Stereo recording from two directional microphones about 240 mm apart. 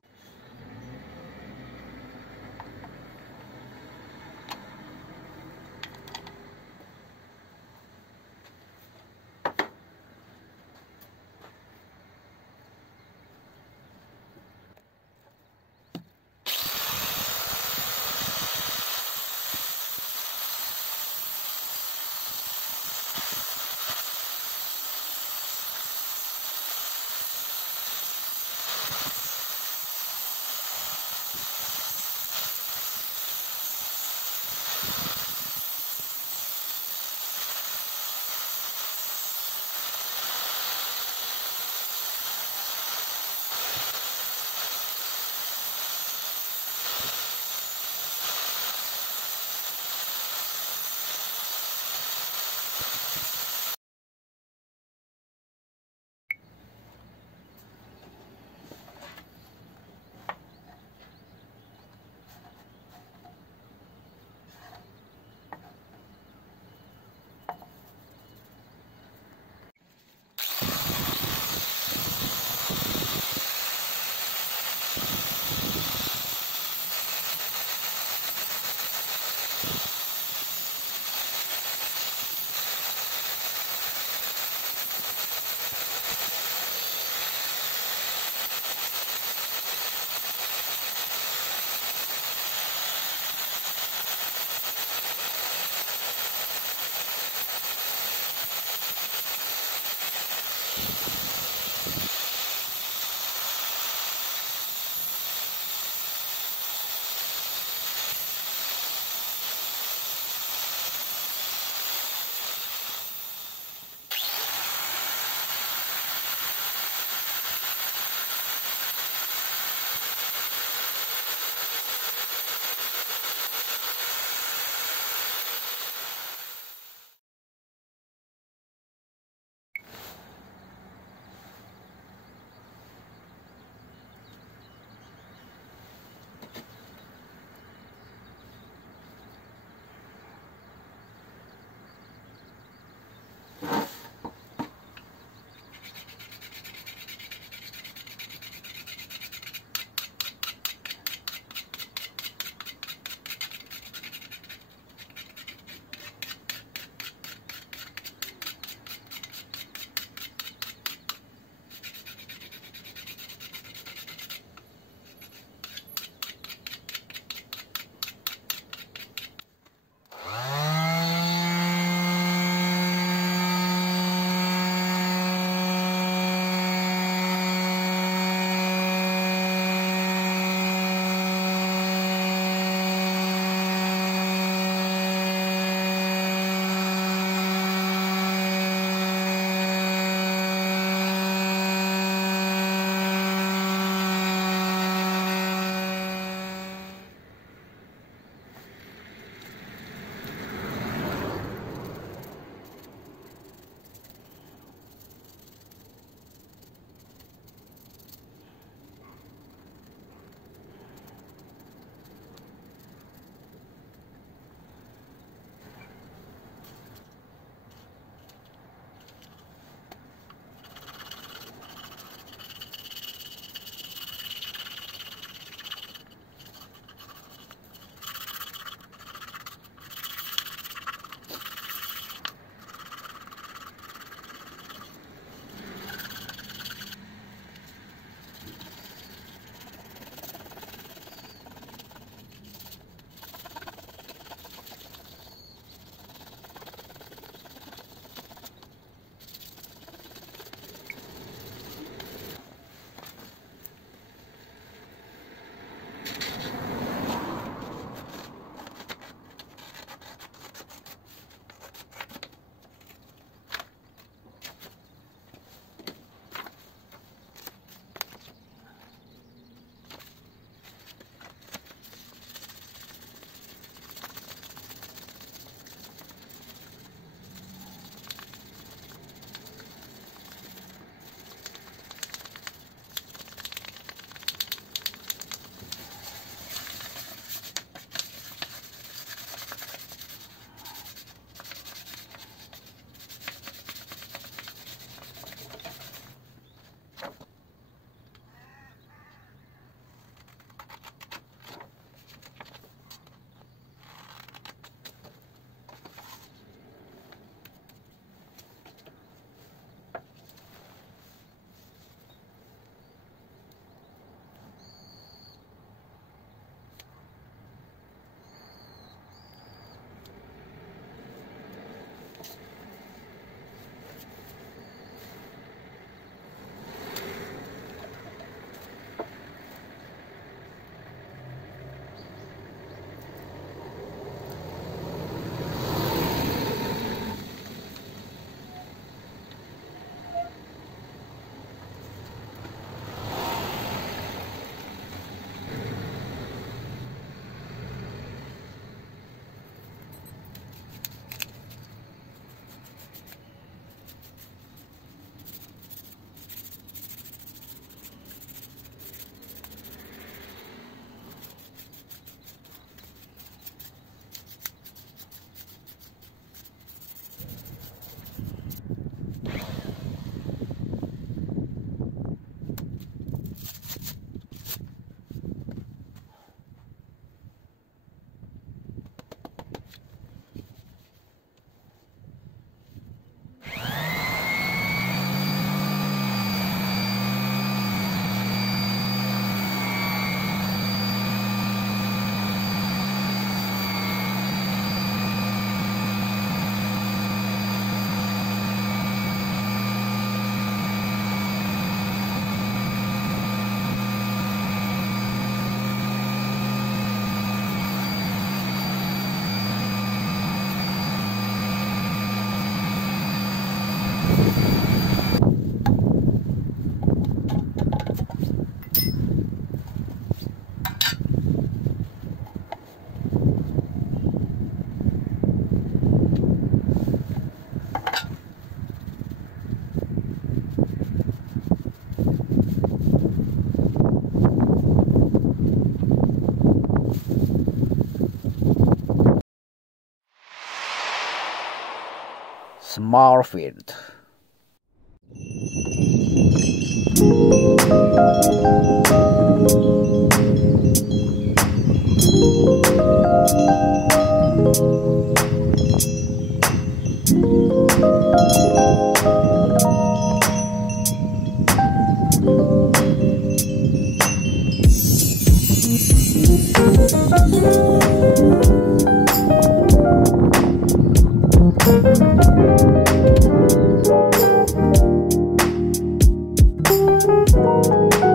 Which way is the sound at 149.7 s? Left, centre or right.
Centre.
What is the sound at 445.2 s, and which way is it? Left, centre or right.
Jingle bell, centre.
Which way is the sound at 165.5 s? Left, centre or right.
Centre.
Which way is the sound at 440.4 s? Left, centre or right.
Centre.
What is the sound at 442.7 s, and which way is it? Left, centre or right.
Speech, centre.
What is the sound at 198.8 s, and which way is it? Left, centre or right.
Vehicle, right.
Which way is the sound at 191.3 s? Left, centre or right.
Centre.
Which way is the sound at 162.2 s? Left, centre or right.
Centre.